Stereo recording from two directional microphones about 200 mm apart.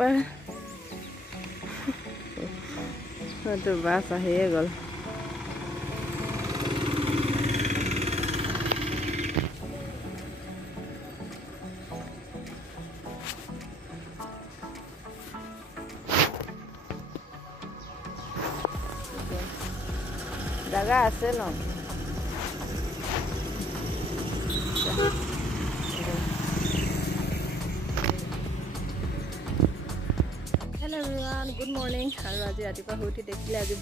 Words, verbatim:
Outro vaso arregalo. Ragazze, no? Hello everyone, good morning. Hari rati rati pa huti dekhile aji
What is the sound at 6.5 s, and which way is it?
Vehicle, 25° right (ahead or behind).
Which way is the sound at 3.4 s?
5° left (ahead or behind).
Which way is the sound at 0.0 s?
5° left (ahead or behind).